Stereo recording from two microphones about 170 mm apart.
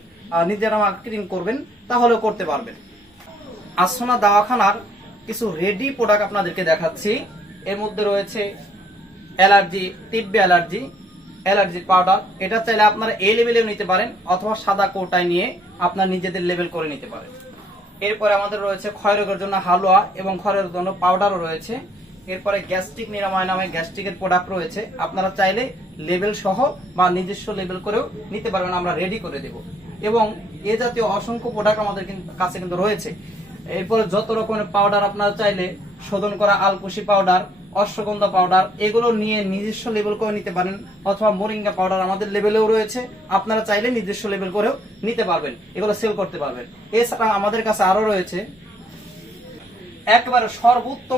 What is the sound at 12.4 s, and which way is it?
Speech, 15° left (ahead or behind).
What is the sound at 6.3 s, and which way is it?
Speech, 25° left (ahead or behind).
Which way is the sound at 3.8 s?
Centre (ahead or behind).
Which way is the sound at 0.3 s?
10° left (ahead or behind).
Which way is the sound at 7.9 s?
10° left (ahead or behind).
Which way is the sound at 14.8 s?
30° left (ahead or behind).